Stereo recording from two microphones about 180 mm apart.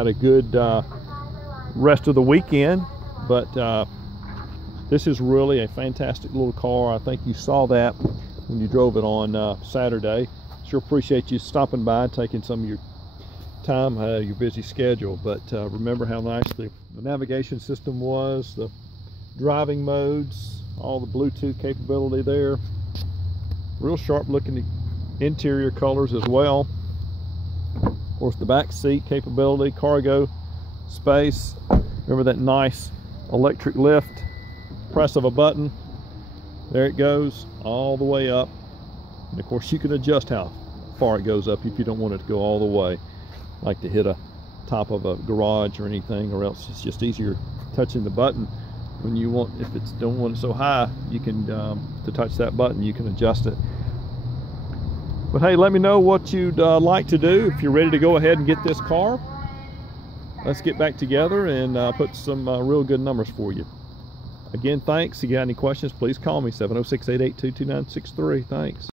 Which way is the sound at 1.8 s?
10° right (ahead or behind).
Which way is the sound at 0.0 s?
20° right (ahead or behind).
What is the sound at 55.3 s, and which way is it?
Speech, 5° left (ahead or behind).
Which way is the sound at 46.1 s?
20° right (ahead or behind).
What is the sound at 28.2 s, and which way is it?
Speech, 15° right (ahead or behind).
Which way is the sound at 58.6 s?
30° right (ahead or behind).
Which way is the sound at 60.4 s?
15° right (ahead or behind).